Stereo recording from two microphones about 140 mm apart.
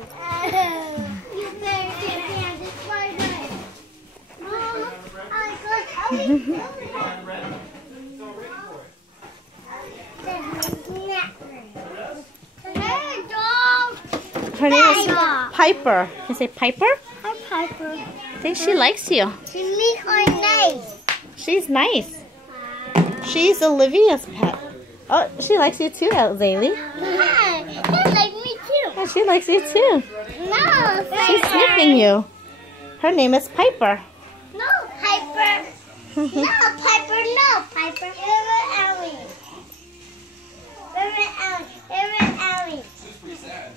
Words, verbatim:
Her name is Piper. Can you say Piper? Hi, Piper. I think she likes you. She makes her nice. She's nice. She's Olivia's pet. Oh, she likes you too, Zaylee. Yeah, she likes me too. Yeah, she likes you too. No, she's sniffing you. Her name is Piper. No, Piper. No, Piper, no, Piper. Where are we? Where are we? Where are we?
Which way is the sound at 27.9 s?
40° right (ahead or behind).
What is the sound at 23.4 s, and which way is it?
A woman's voice, centre (ahead or behind).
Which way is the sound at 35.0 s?
25° left (ahead or behind).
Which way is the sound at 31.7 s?
25° left (ahead or behind).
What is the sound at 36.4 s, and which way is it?
A child's voice, 45° left (ahead or behind).